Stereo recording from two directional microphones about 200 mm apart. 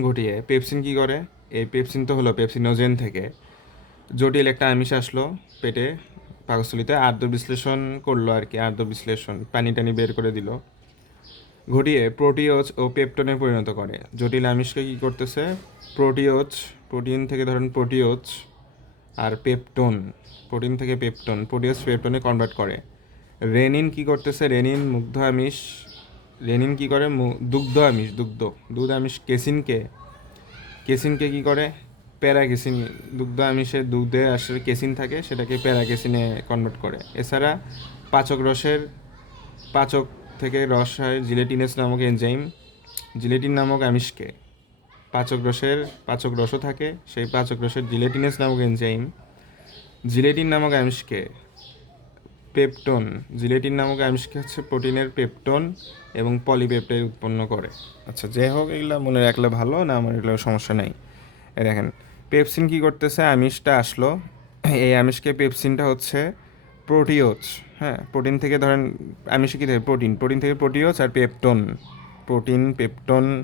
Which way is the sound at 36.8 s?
45° left (ahead or behind).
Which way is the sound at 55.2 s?
45° left (ahead or behind).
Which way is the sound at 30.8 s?
45° left (ahead or behind).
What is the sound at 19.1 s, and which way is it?
Speech, 45° left (ahead or behind).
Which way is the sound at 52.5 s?
45° left (ahead or behind).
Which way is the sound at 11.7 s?
45° left (ahead or behind).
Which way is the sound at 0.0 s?
45° left (ahead or behind).